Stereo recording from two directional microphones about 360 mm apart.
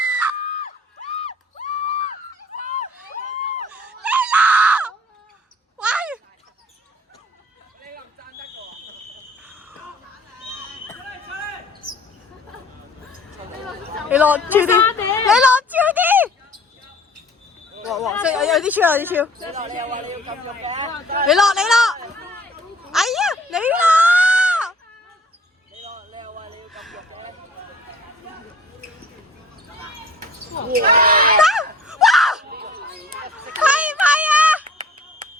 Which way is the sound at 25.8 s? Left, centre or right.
Centre.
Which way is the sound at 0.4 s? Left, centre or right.
Centre.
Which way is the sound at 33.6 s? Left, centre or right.
Centre.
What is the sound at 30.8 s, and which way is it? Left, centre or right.
Speech, right.